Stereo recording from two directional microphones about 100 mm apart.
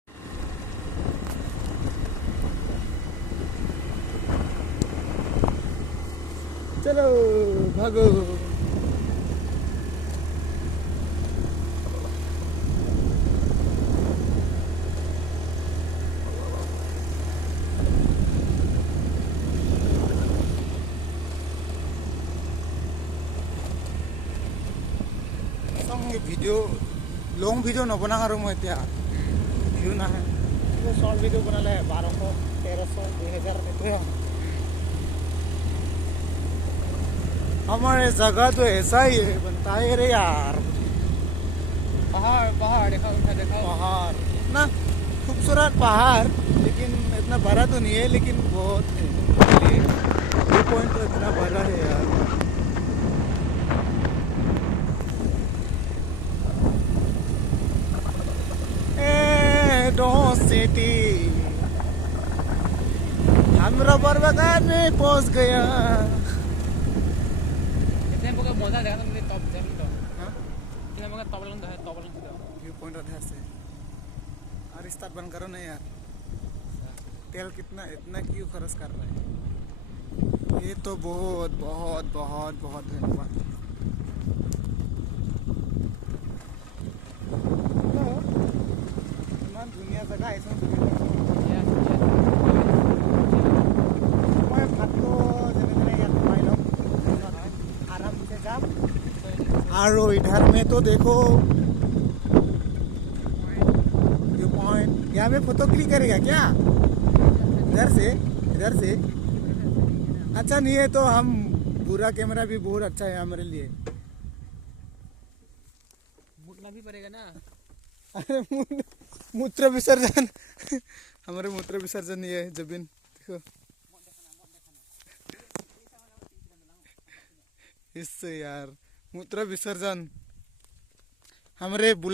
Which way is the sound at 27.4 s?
40° left (ahead or behind).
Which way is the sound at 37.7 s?
15° left (ahead or behind).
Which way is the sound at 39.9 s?
20° left (ahead or behind).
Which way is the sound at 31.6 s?
75° left (ahead or behind).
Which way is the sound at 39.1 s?
40° left (ahead or behind).